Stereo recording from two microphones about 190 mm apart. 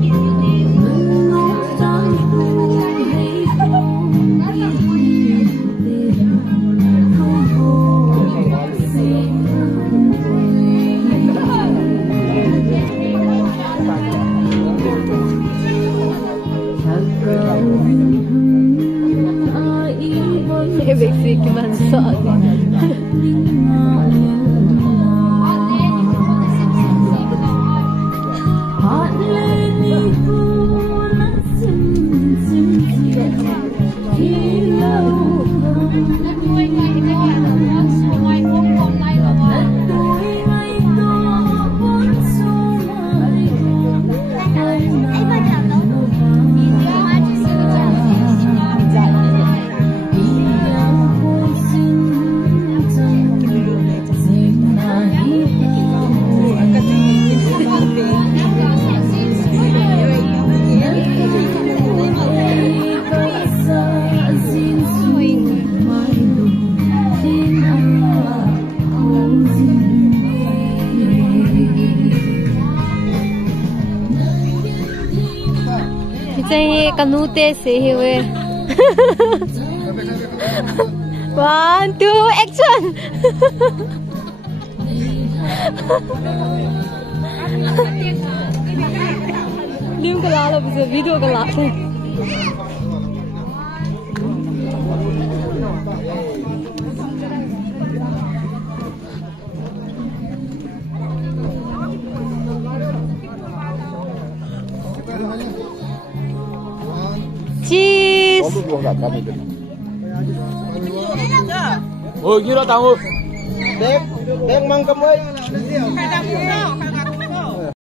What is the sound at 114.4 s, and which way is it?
Speech, 50° left (ahead or behind).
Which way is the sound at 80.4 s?
10° left (ahead or behind).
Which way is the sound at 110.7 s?
50° right (ahead or behind).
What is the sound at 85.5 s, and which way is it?
Speech, 5° left (ahead or behind).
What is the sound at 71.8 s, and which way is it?
Music, 55° right (ahead or behind).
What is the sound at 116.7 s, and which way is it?
Music, 45° left (ahead or behind).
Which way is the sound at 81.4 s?
5° left (ahead or behind).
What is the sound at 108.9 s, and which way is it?
Speech, 20° right (ahead or behind).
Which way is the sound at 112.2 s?
30° right (ahead or behind).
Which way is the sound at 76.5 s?
5° right (ahead or behind).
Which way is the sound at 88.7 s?
50° right (ahead or behind).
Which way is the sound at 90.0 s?
30° left (ahead or behind).